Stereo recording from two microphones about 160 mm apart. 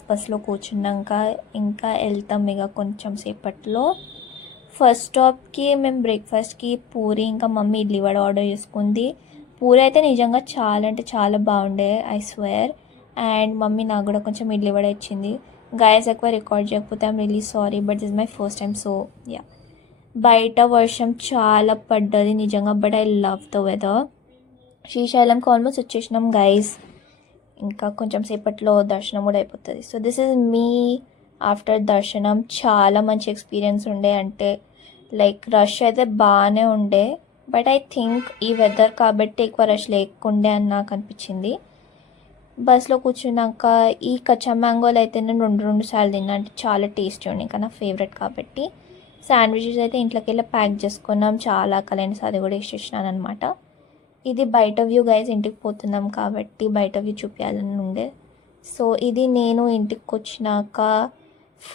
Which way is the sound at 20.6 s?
40° left (ahead or behind).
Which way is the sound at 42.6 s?
40° left (ahead or behind).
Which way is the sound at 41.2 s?
40° left (ahead or behind).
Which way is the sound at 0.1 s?
40° left (ahead or behind).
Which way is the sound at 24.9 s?
25° left (ahead or behind).